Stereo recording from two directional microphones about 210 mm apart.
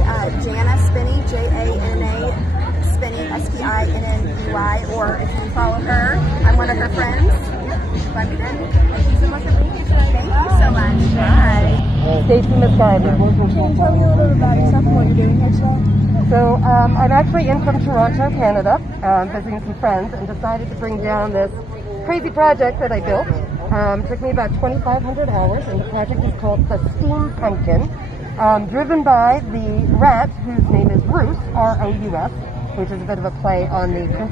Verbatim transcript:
Uh, Jana Spinney, J A N A Spinney, S P I N N E Y, or if you follow her, I'm one of her friends. Let me know. Thank you so much for being here today. Thank you so much. Bye. Stacy McGarver. Can you tell me a little bit about yourself and what you're doing here today? So um, I'm actually in from Toronto, Canada, um, visiting some friends, and decided to bring down this crazy project that I built. Um, took me about twenty-five hundred hours, and the project is called the Steam Pumpkin, um, driven by the rat whose name is Roos, R O U S, which is a bit of a play on the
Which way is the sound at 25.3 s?
35° right (ahead or behind).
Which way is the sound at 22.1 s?
Centre (ahead or behind).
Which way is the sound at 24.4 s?
15° right (ahead or behind).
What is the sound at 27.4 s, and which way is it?
A woman's voice, 5° right (ahead or behind).